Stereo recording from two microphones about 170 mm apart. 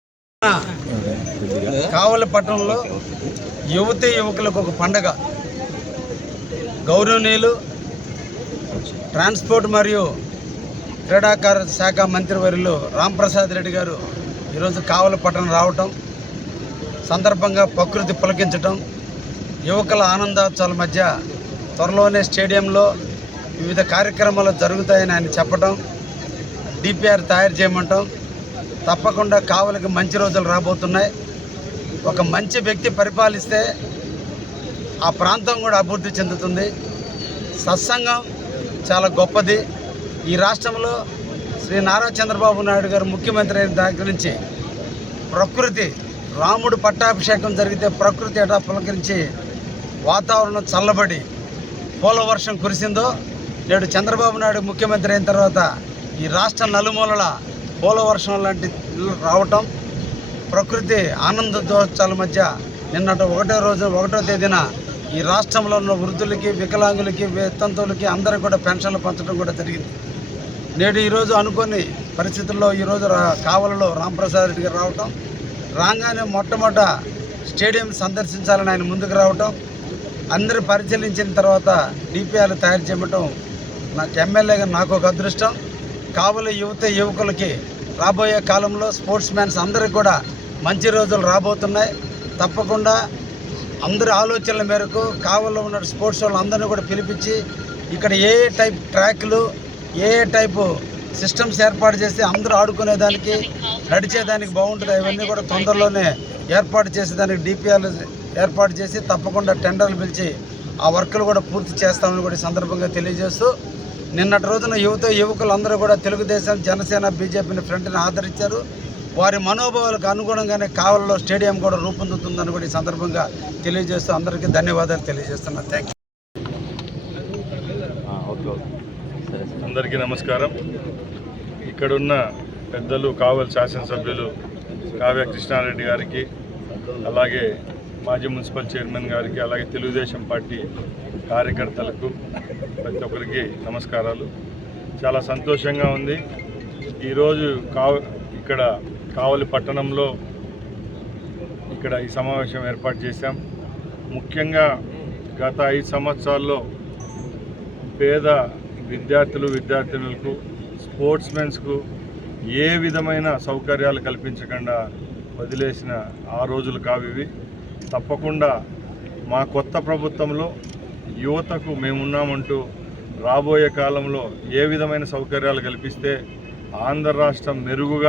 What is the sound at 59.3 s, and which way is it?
A man's voice, 5° left (ahead or behind).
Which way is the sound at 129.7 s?
Centre (ahead or behind).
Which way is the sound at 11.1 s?
5° right (ahead or behind).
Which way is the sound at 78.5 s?
Centre (ahead or behind).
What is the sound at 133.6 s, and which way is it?
Speech, 5° right (ahead or behind).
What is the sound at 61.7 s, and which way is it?
A man's voice, 10° right (ahead or behind).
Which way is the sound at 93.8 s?
5° left (ahead or behind).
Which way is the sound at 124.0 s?
10° left (ahead or behind).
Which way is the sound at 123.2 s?
10° right (ahead or behind).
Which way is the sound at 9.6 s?
5° right (ahead or behind).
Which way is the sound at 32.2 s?
5° right (ahead or behind).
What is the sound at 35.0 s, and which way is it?
A man's voice, 5° right (ahead or behind).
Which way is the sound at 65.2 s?
10° right (ahead or behind).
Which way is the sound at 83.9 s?
5° right (ahead or behind).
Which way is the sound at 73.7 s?
5° right (ahead or behind).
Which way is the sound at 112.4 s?
5° left (ahead or behind).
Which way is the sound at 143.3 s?
10° right (ahead or behind).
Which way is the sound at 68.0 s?
5° right (ahead or behind).